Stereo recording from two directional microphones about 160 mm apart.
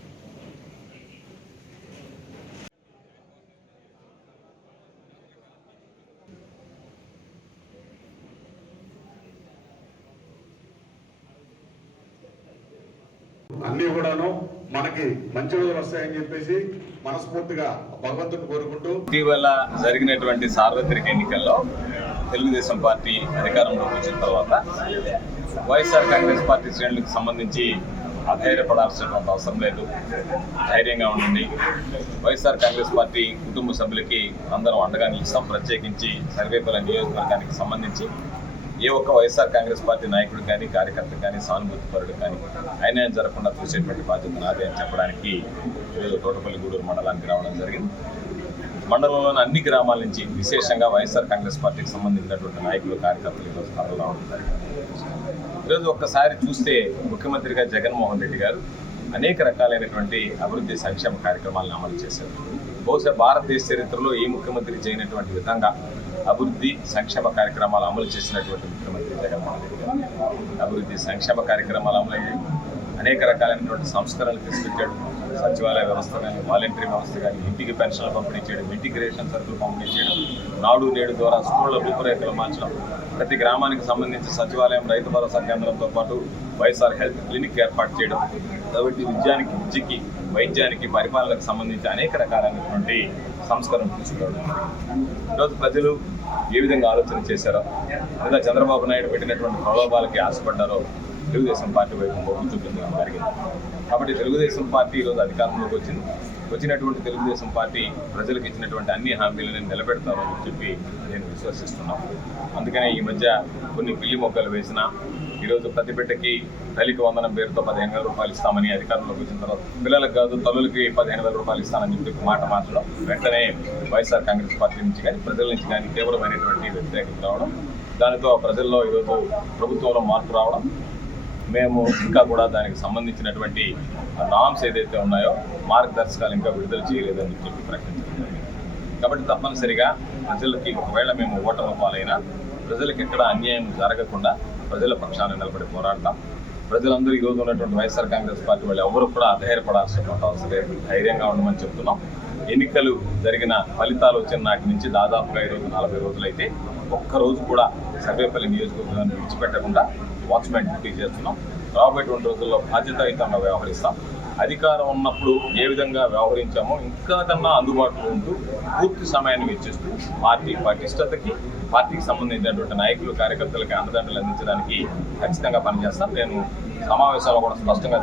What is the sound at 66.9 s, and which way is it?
Speech, 5° right (ahead or behind).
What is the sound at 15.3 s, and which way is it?
A man's voice, 15° right (ahead or behind).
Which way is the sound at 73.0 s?
Centre (ahead or behind).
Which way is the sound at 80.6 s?
5° right (ahead or behind).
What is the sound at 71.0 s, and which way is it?
Speech, 5° right (ahead or behind).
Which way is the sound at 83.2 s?
5° right (ahead or behind).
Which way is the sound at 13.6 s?
15° right (ahead or behind).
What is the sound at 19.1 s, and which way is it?
A man's voice, 5° right (ahead or behind).